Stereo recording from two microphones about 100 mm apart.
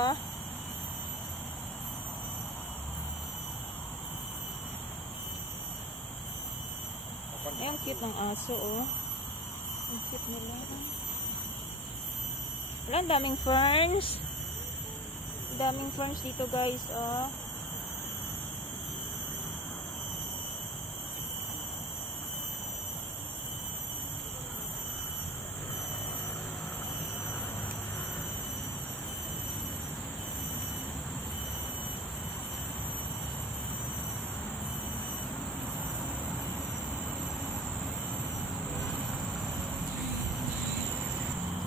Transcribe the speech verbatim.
Ay, ang cute ng aso, oh. Ang cute nila. Wala, ang daming ferns. Ang daming ferns dito, guys, oh.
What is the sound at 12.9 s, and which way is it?
Speech, 70° left (ahead or behind).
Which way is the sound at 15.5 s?
50° left (ahead or behind).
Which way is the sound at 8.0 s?
80° left.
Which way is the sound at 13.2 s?
45° left (ahead or behind).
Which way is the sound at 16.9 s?
35° left (ahead or behind).